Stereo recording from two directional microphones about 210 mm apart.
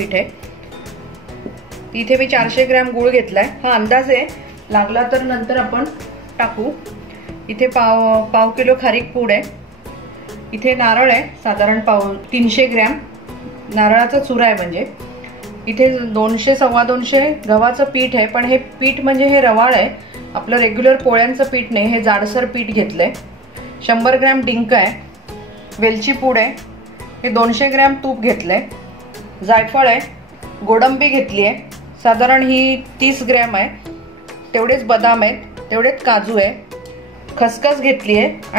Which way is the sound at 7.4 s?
40° right (ahead or behind).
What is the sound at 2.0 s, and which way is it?
A woman's voice, 35° right (ahead or behind).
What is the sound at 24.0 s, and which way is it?
A woman's voice, 20° right (ahead or behind).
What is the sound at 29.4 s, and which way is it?
A woman's voice, 25° right (ahead or behind).